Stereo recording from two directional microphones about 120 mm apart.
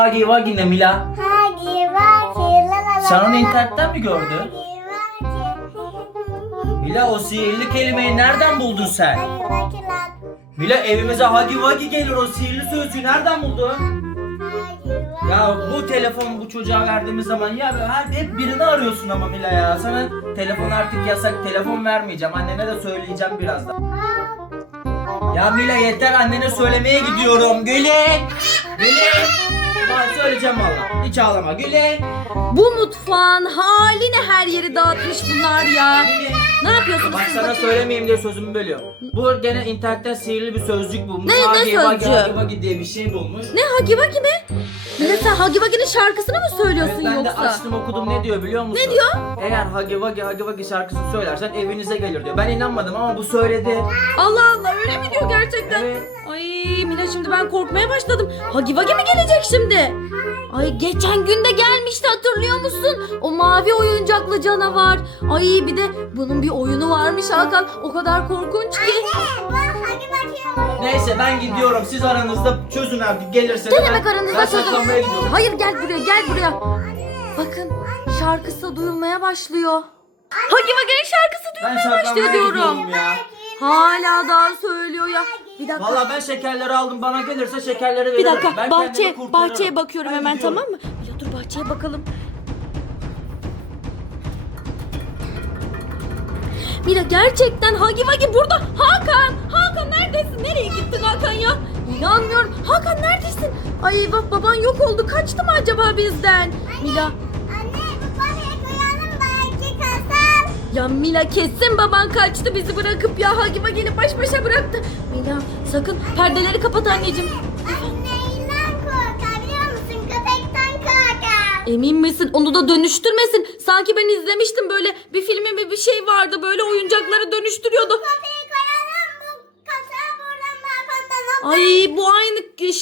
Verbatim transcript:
Vagi Vagi Nemila. Vagi Vagi. Sen onu internetten mi gördün? Mila, o sihirli kelimeyi nereden buldun sen? Mila, evimize Hagi Vagi gelir, o sihirli sözcüğü nereden buldun? Ya bu telefonu bu çocuğa verdiğimiz zaman ya hep birini arıyorsun ama Mila ya. Sana telefon artık yasak, telefon vermeyeceğim. Annene de söyleyeceğim birazdan. Ya Mila yeter, annene söylemeye gidiyorum. Gülün! Gülün! Ben söyleyeceğim valla. Hiç ağlama Gülün. Bu mutfağın haline her yeri dağıtmış bunlar ya. Gülün. Ne yapıyorsunuz? Bak sana söylemeyeyim diye sözümü bölüyor. Bu gene internetten sihirli bir sözcük bulmuş. Ne, Hagi, ne sözcüğü? Hagi Vagi diye bir şey bulmuş. Ne Hagi Vagi mi? Mila, sen Hagi Vagi'nin şarkısını mı söylüyorsun evet, ben yoksa? Ben de açtım okudum, ne diyor biliyor musun? Ne diyor? Eğer Hagi Vagi Hagi Vagi şarkısını söylersen evinize gelir diyor. Ben inanmadım ama bu söyledi. Allah Allah, öyle mi diyor gerçekten? Evet. Ay Mila, şimdi ben korkmaya başladım. Hagi Vagi mi gelecek şimdi? Ay geçen gün de gelmişti, hatırlıyor musun? O mavi oyuncaklı canavar. Ay bir de bunun bir oyunu varmış Hakan. O kadar korkunç ki. Neyse ben gidiyorum. Siz aranızda çözün artık, gelirse. Ne demek aranızda çözün? Hayır, gel buraya, gel buraya. Bakın şarkısı duyulmaya başlıyor. Hagi Vagi'nin şarkısı duyulmaya başlıyor diyorum. Ya. Hala daha söylüyor ya. Bir dakika. Vallahi ben şekerleri aldım, bana gelirse şekerleri veririm. Bir dakika, ben bahçe, bahçeye bakıyorum ben hemen gidiyorum. Tamam mı? Ya dur bahçeye bakalım. Mila, gerçekten Hagi Vagi burada. Hakan, Hakan neredesin? Nereye gittin Hakan ya? İnanmıyorum. Hakan neredesin? Ay eyvah, baban yok oldu. Kaçtı mı acaba bizden? Anne, Mila. Anne, babaya koyalım belki kasar. Ya Mila, kesin baban kaçtı bizi bırakıp ya. Hagi Vagi'ni baş başa bıraktı. Mila sakın perdeleri kapat anneciğim. Neyinden korkar biliyor musun? Köpekten korkar. Emin misin? Onu da dönüştürmesin. Sanki ben izlemiştim, böyle bir filmin bir, bir şey vardı. Böyle oyuncakları dönüştürüyordu. Köpeği koyalım, bu kasar buradan balkondan. Ay bu aynı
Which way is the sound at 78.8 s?
30° left (ahead or behind).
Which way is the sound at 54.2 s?
45° left (ahead or behind).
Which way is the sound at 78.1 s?
30° left (ahead or behind).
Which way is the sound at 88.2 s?
60° left (ahead or behind).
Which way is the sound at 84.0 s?
25° left (ahead or behind).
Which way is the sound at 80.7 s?
Centre (ahead or behind).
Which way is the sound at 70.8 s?
10° right (ahead or behind).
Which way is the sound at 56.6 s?
55° left (ahead or behind).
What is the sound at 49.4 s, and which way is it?
Speech, 15° left (ahead or behind).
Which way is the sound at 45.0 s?
35° left (ahead or behind).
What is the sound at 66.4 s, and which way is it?
Music, 35° left (ahead or behind).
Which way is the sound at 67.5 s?
35° left (ahead or behind).